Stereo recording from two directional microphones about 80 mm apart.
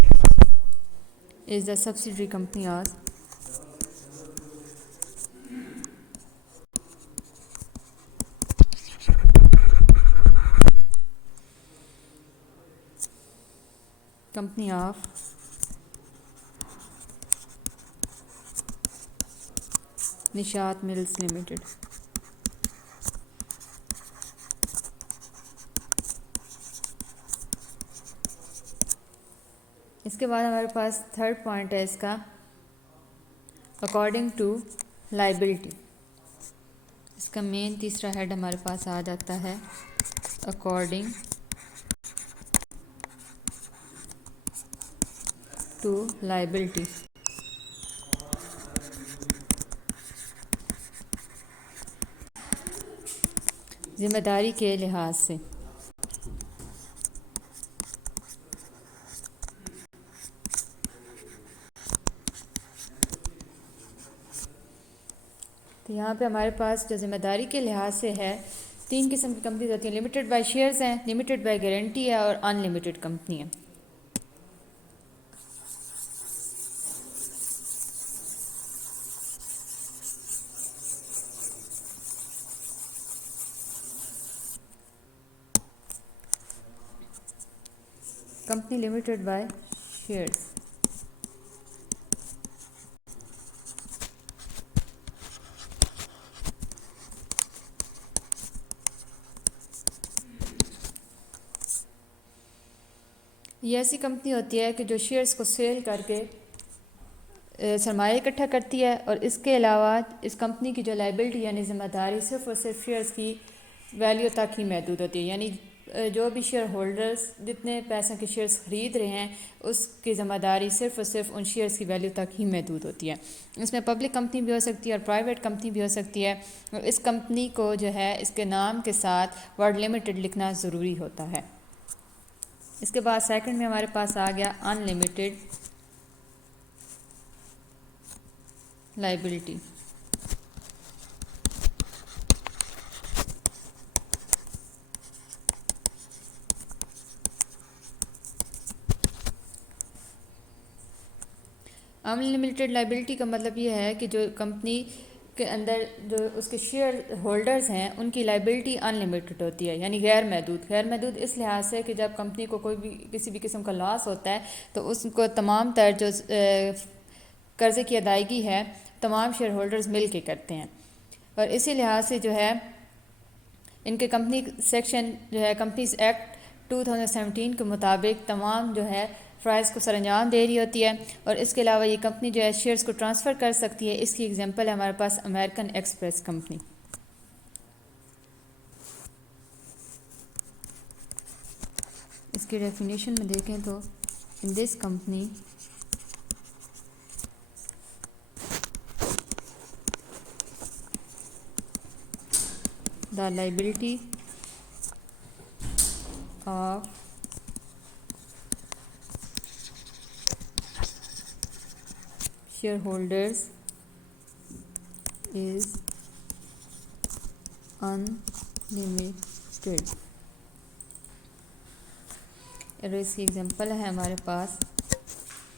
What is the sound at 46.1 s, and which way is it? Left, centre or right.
Speech, left.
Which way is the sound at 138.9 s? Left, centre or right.
Centre.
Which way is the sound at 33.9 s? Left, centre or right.
Left.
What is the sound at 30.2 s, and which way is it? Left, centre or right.
A woman's voice, centre.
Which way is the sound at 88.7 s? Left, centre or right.
Left.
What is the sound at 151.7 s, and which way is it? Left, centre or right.
A woman's voice, centre.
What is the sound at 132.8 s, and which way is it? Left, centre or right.
A woman's voice, left.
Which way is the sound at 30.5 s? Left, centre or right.
Left.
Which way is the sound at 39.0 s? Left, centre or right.
Left.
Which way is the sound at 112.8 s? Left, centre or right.
Left.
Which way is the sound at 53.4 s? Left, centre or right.
Centre.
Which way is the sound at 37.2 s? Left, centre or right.
Centre.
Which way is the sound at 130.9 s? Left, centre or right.
Left.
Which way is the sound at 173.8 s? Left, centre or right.
Centre.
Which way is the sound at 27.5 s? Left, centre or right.
Left.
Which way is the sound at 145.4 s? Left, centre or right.
Centre.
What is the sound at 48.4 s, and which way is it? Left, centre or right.
Writing, centre.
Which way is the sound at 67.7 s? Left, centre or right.
Centre.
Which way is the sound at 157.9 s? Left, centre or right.
Centre.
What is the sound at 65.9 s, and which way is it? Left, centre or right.
A woman's voice, left.